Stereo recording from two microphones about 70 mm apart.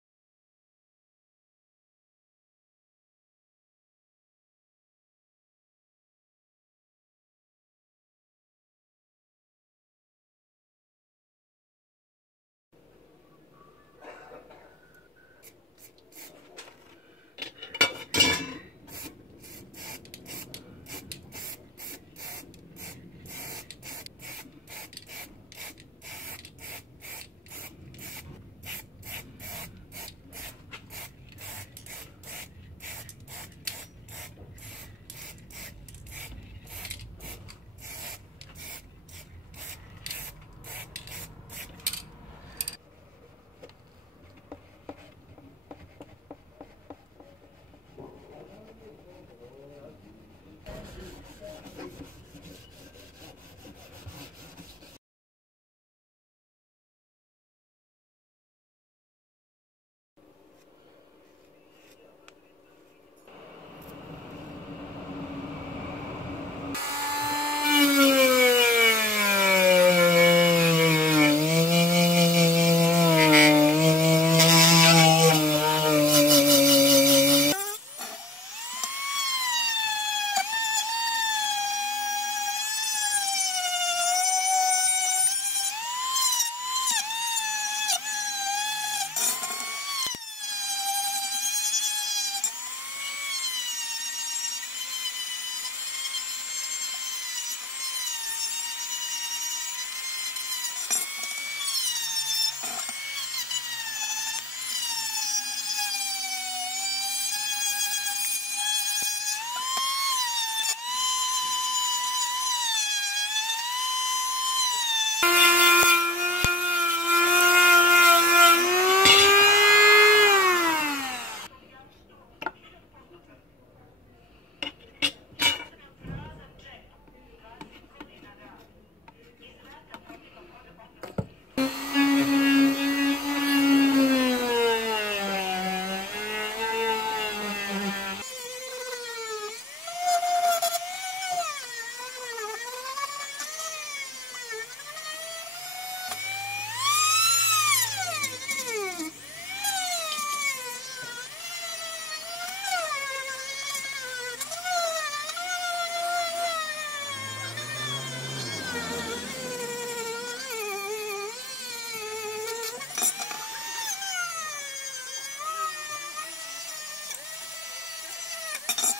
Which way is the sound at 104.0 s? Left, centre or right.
Centre.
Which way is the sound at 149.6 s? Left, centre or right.
Centre.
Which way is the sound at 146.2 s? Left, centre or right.
Right.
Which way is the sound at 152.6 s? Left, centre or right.
Centre.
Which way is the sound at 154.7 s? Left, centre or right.
Centre.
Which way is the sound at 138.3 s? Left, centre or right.
Centre.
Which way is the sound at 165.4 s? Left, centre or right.
Centre.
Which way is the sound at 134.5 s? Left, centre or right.
Right.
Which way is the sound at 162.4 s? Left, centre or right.
Centre.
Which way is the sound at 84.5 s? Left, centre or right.
Centre.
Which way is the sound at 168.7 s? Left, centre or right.
Centre.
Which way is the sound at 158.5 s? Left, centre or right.
Centre.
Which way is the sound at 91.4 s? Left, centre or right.
Centre.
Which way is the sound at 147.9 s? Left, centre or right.
Centre.